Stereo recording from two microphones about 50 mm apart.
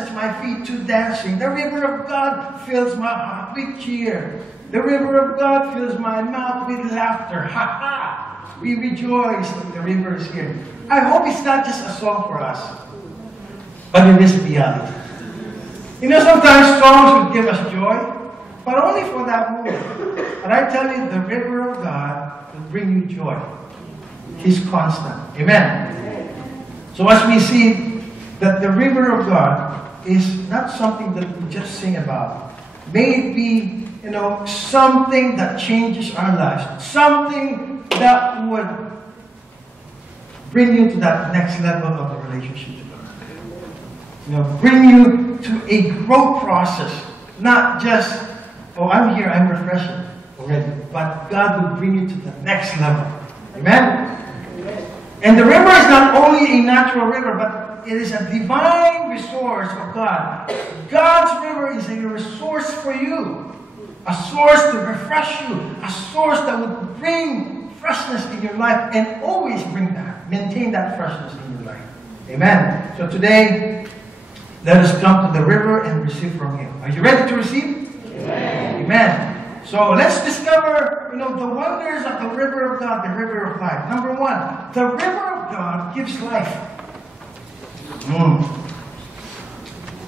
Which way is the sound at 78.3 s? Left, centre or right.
Left.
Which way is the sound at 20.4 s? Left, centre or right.
Centre.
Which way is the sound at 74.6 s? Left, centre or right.
Centre.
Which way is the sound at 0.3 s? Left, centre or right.
Centre.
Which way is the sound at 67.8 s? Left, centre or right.
Centre.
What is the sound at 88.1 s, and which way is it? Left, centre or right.
A man's voice, centre.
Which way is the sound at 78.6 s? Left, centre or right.
Centre.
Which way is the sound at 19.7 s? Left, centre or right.
Left.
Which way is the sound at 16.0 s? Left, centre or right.
Centre.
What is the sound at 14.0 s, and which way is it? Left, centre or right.
A man's voice, centre.